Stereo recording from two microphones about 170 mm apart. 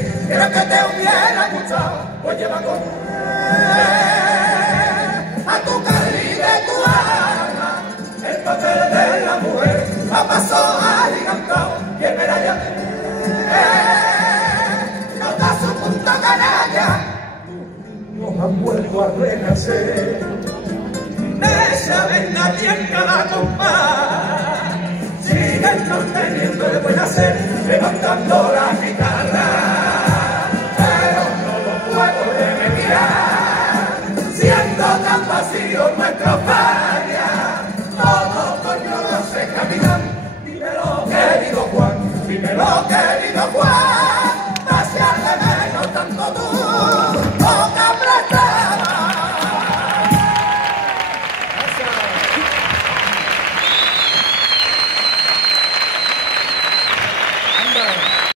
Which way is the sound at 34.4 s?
15° left (ahead or behind).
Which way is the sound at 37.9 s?
15° left (ahead or behind).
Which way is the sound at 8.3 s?
15° left (ahead or behind).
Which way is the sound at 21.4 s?
15° left (ahead or behind).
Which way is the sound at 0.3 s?
15° left (ahead or behind).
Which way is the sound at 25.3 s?
15° left (ahead or behind).